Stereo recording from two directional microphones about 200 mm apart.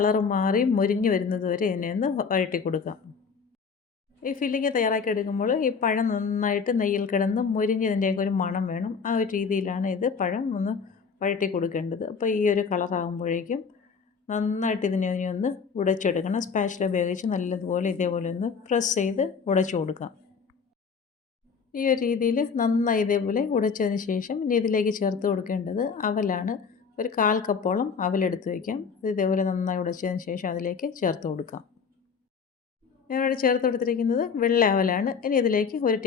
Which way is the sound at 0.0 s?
45° left (ahead or behind).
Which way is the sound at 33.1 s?
45° left (ahead or behind).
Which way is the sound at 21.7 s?
45° left (ahead or behind).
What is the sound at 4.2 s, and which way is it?
A woman's voice, 45° left (ahead or behind).